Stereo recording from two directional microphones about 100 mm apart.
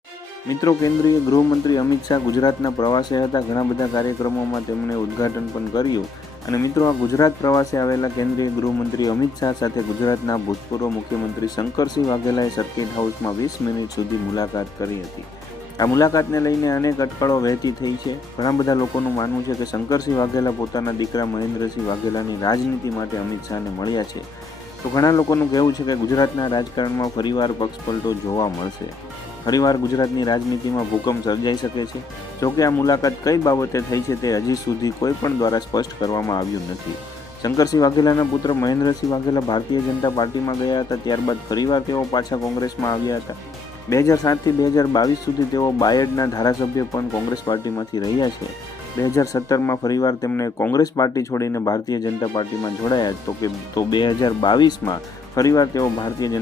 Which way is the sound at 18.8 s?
40° left (ahead or behind).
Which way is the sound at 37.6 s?
40° left (ahead or behind).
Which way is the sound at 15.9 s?
35° left (ahead or behind).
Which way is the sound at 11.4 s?
40° left (ahead or behind).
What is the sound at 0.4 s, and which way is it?
Speech, 35° left (ahead or behind).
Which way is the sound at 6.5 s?
35° left (ahead or behind).